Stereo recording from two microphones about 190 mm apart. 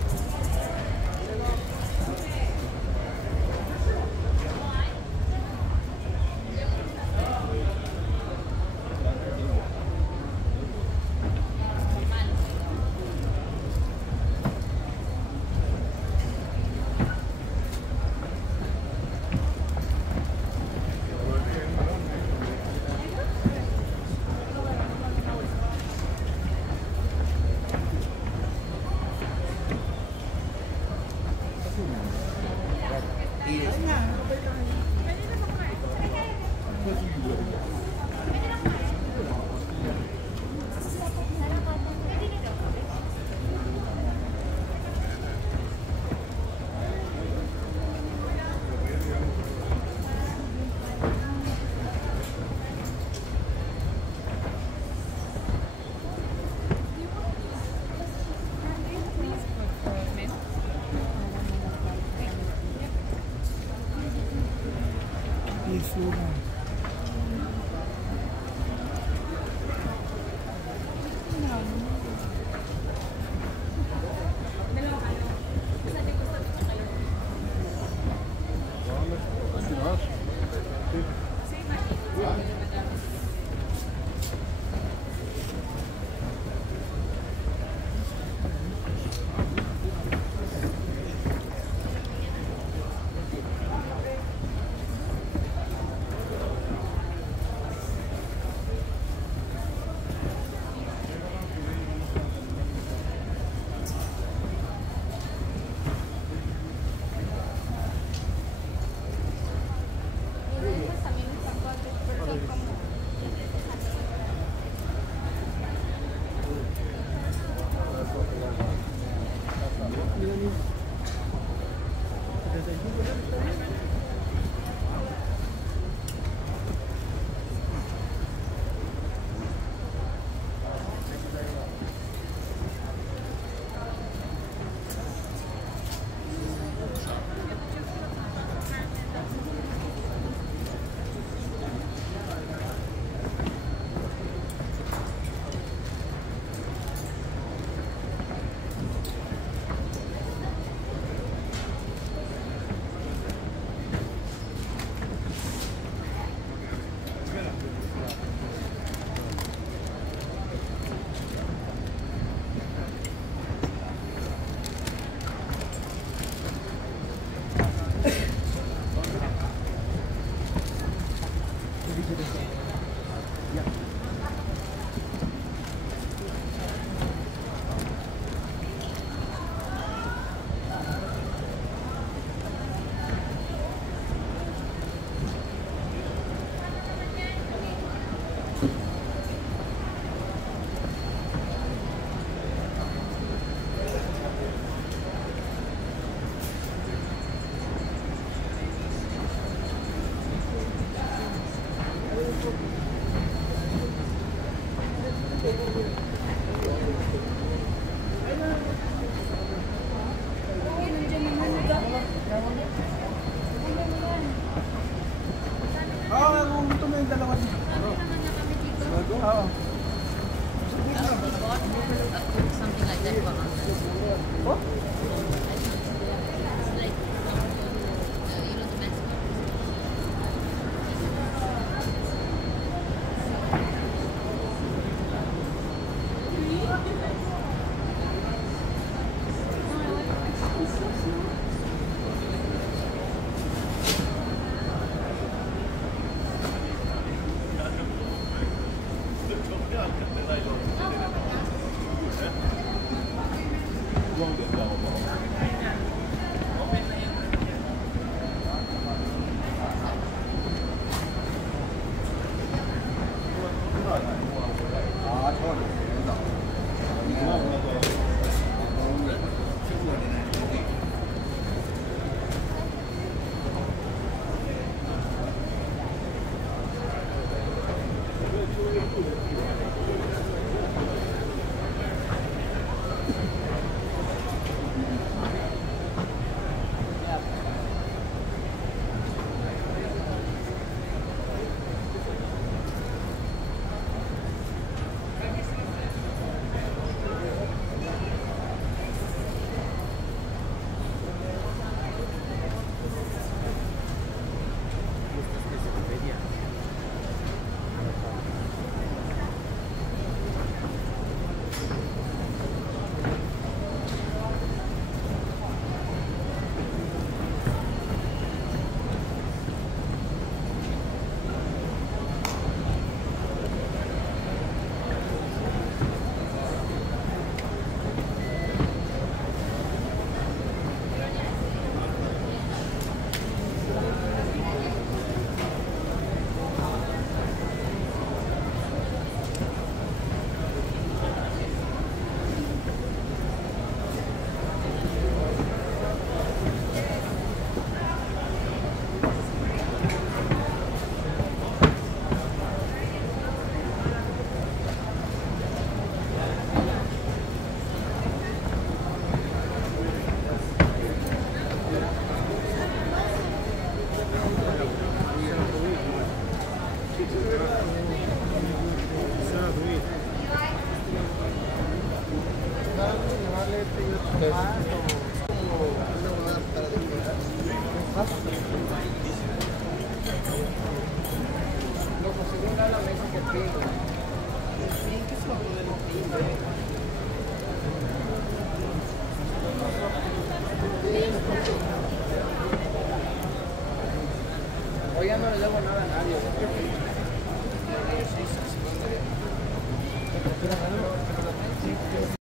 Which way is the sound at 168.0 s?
50° left (ahead or behind).